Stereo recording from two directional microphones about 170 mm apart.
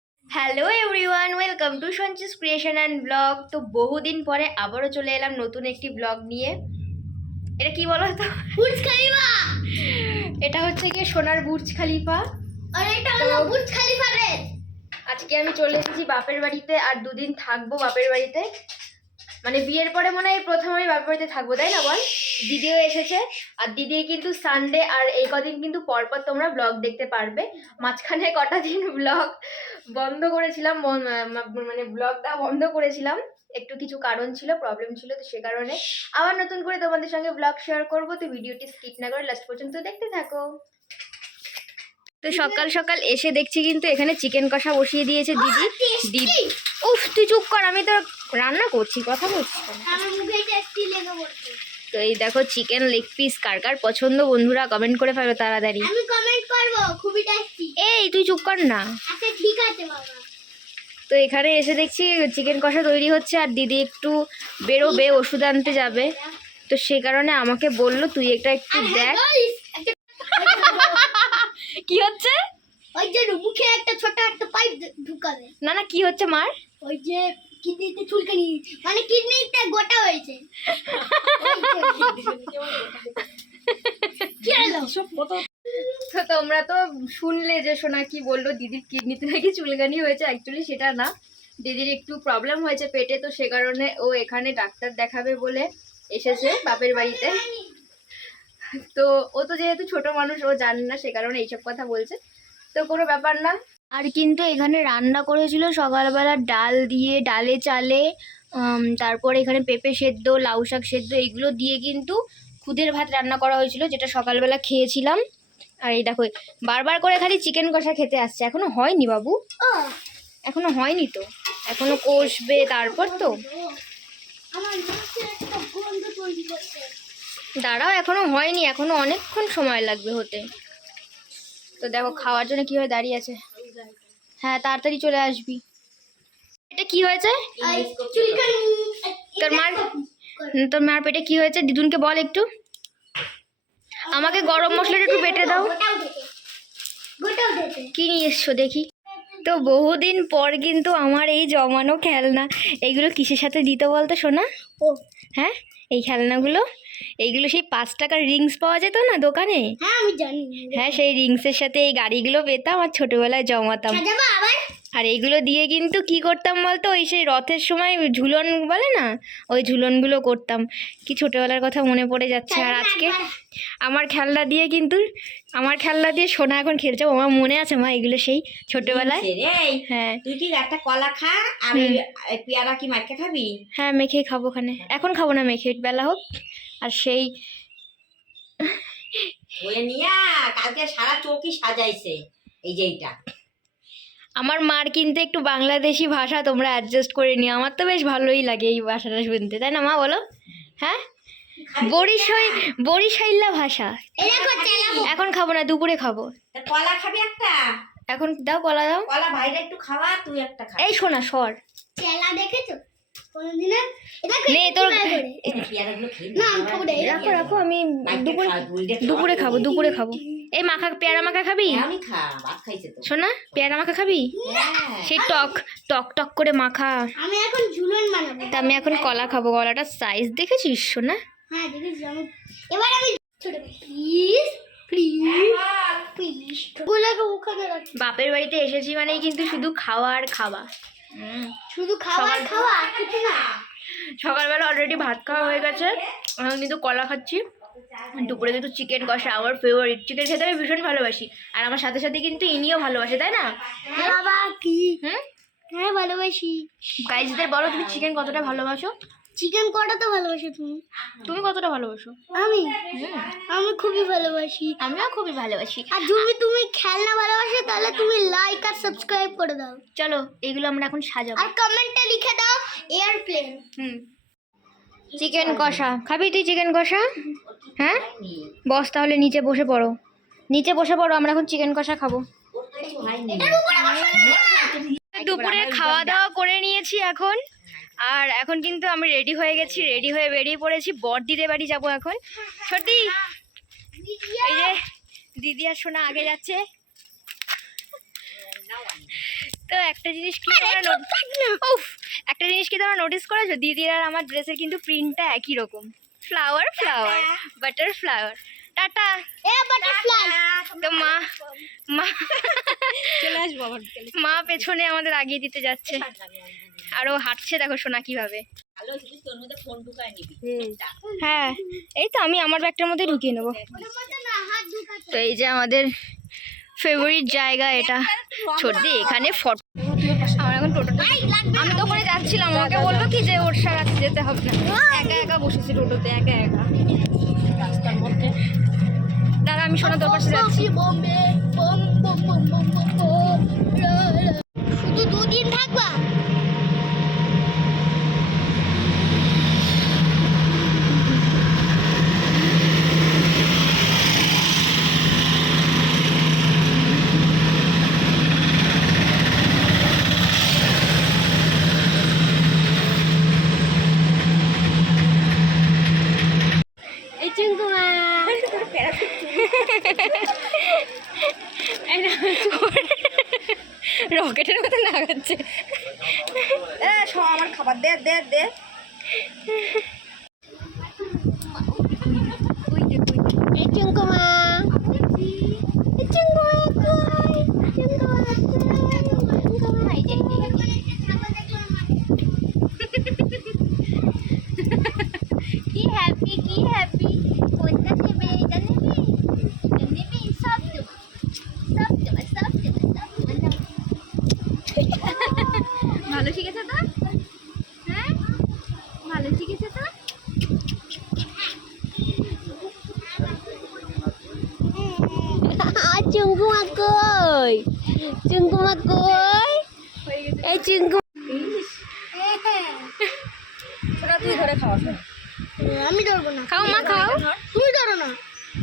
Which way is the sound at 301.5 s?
5° left (ahead or behind).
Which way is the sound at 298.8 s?
Centre (ahead or behind).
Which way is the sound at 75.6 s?
Centre (ahead or behind).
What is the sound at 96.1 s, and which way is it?
Speech, 10° left (ahead or behind).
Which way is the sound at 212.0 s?
80° left.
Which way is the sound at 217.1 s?
65° right (ahead or behind).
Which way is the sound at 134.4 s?
Centre (ahead or behind).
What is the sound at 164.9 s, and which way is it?
A woman's voice, 5° right (ahead or behind).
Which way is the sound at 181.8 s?
5° left (ahead or behind).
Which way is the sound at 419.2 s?
25° left (ahead or behind).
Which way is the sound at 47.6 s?
10° left (ahead or behind).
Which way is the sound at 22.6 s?
35° left (ahead or behind).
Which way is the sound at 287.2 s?
Centre (ahead or behind).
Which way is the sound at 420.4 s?
20° left (ahead or behind).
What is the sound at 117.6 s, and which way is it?
A woman's voice, 25° left (ahead or behind).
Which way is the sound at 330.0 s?
5° right (ahead or behind).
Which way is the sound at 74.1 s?
10° left (ahead or behind).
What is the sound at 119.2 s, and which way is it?
A child's voice, 15° left (ahead or behind).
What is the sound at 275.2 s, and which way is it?
A woman's voice, 5° right (ahead or behind).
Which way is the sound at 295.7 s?
40° right (ahead or behind).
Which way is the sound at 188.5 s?
15° left (ahead or behind).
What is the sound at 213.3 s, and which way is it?
Child singing, 65° left (ahead or behind).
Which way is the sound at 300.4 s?
30° left (ahead or behind).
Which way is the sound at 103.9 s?
20° right (ahead or behind).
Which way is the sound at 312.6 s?
Centre (ahead or behind).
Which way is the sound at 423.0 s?
5° left (ahead or behind).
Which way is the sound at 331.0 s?
60° left (ahead or behind).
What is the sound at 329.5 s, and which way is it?
Speech, 25° right (ahead or behind).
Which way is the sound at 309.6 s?
30° left (ahead or behind).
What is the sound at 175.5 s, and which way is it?
Speech, centre (ahead or behind).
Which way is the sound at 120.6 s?
Centre (ahead or behind).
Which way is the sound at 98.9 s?
15° left (ahead or behind).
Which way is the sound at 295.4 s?
25° right (ahead or behind).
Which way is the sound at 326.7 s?
5° left (ahead or behind).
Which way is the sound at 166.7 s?
5° right (ahead or behind).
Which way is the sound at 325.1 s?
15° left (ahead or behind).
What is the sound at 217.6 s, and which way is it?
A woman's voice, 50° right (ahead or behind).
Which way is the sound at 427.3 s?
70° left (ahead or behind).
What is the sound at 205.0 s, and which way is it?
Speech, centre (ahead or behind).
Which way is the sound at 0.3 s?
Centre (ahead or behind).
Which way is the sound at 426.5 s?
5° right (ahead or behind).